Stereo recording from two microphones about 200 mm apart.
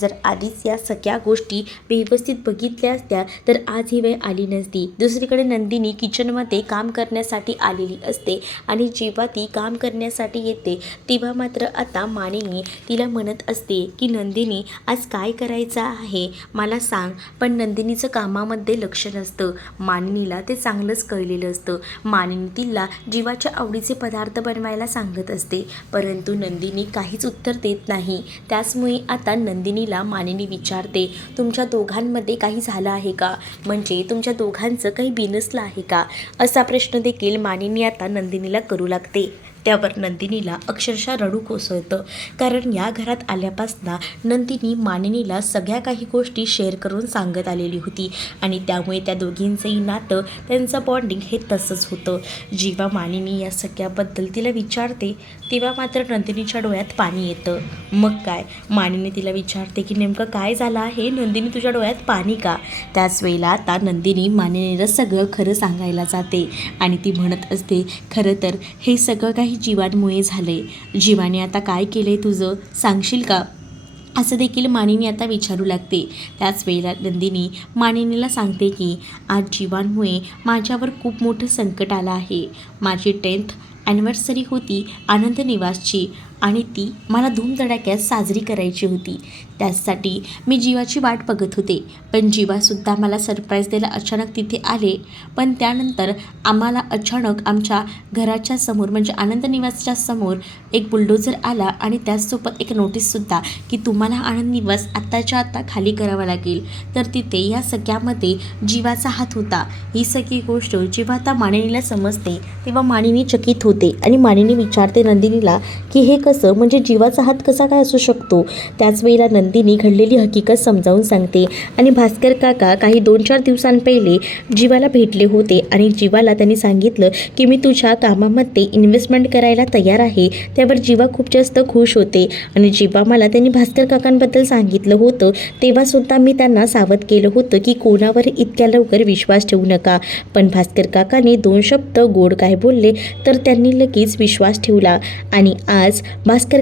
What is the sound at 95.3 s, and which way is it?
A woman's voice, 5° right (ahead or behind).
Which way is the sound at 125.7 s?
50° left (ahead or behind).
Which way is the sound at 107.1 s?
25° left (ahead or behind).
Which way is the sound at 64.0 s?
20° right (ahead or behind).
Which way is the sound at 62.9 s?
15° left (ahead or behind).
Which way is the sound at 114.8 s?
25° left (ahead or behind).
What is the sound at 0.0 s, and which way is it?
A woman's voice, 20° left (ahead or behind).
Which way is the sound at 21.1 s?
10° left (ahead or behind).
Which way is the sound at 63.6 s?
Centre (ahead or behind).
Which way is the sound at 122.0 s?
50° left (ahead or behind).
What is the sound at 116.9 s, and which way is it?
A woman's voice, 25° left (ahead or behind).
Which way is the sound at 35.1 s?
15° right (ahead or behind).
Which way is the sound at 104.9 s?
Centre (ahead or behind).